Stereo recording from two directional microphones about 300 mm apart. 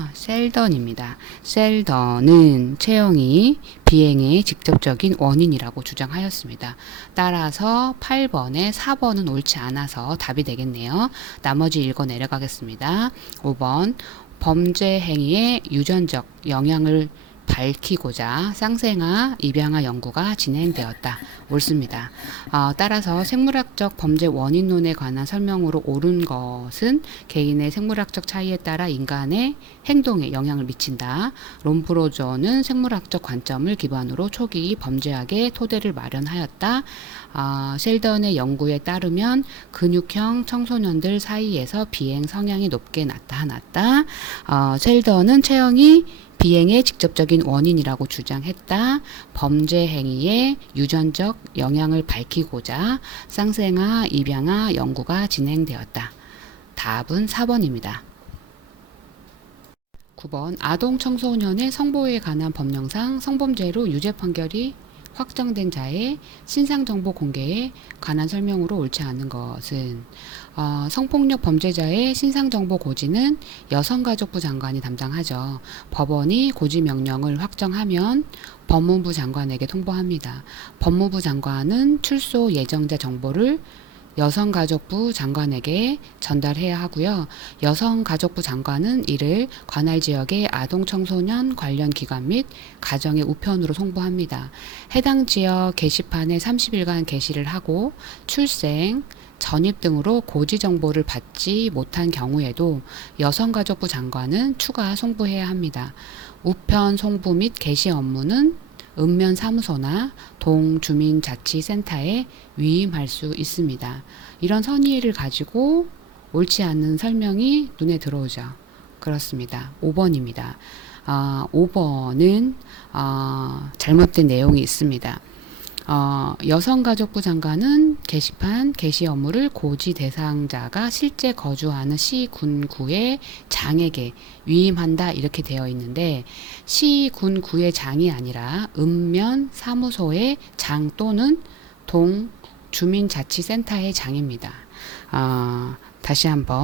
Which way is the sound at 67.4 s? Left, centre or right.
Right.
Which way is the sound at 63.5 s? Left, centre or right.
Right.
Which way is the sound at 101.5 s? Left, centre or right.
Right.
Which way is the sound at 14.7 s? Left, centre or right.
Right.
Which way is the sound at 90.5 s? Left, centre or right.
Right.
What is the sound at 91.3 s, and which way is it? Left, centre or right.
Speech, right.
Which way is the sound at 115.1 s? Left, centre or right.
Right.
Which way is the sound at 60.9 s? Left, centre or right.
Right.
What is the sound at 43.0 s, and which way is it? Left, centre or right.
Speech, right.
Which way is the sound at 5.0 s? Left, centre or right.
Right.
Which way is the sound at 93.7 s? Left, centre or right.
Right.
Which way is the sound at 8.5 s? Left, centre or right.
Right.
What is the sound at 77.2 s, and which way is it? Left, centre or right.
Speech, right.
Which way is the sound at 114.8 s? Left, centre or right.
Right.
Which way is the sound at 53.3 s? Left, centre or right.
Right.